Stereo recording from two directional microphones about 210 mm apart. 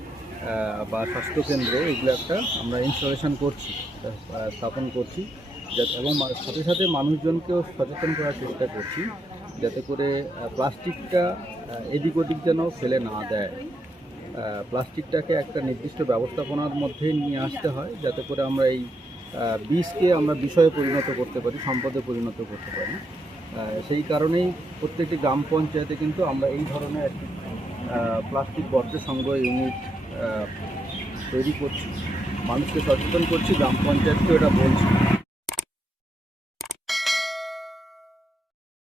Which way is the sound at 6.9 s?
10° right (ahead or behind).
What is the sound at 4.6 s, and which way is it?
Speech, 20° right (ahead or behind).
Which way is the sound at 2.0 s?
20° right (ahead or behind).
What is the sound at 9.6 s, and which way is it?
Speech, 20° right (ahead or behind).